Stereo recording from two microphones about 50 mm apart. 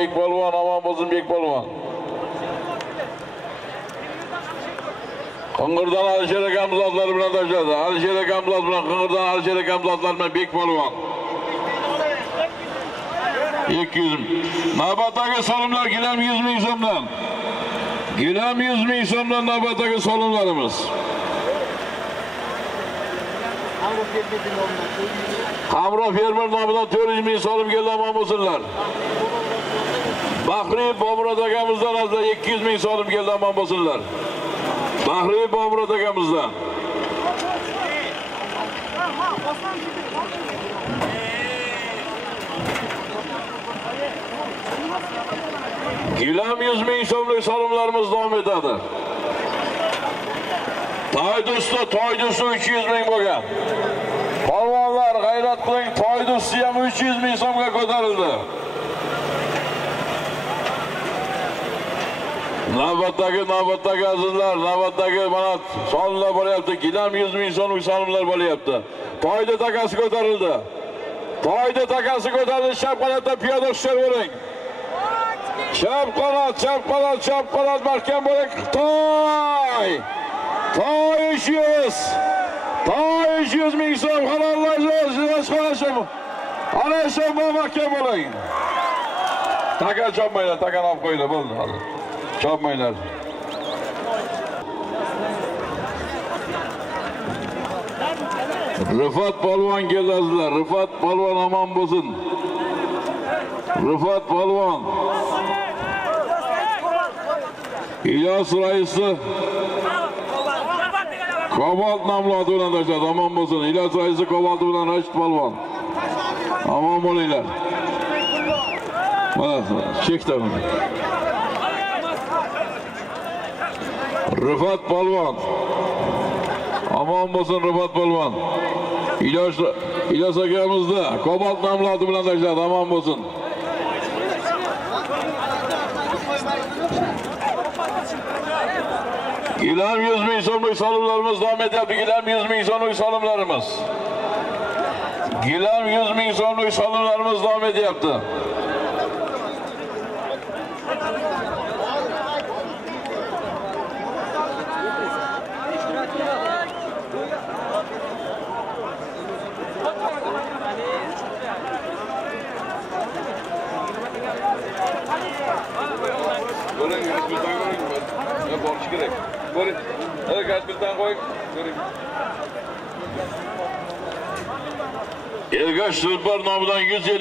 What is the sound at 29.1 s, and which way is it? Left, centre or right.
Vehicle, centre.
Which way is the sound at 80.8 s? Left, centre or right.
Centre.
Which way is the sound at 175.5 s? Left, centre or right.
Centre.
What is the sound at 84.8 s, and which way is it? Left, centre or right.
A man's voice, centre.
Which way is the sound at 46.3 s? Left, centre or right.
Centre.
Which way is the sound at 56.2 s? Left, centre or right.
Centre.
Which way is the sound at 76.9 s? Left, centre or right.
Centre.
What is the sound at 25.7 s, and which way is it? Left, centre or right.
A man's voice, centre.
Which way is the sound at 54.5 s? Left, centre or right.
Centre.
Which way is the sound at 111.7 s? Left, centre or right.
Centre.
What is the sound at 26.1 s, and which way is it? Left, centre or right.
Speech, left.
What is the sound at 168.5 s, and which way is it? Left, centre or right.
Run, centre.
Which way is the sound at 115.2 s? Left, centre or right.
Centre.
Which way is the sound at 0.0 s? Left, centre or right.
Centre.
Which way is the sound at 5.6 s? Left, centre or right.
Centre.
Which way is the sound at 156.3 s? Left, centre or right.
Centre.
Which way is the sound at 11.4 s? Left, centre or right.
Centre.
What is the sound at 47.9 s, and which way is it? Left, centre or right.
A man's voice, centre.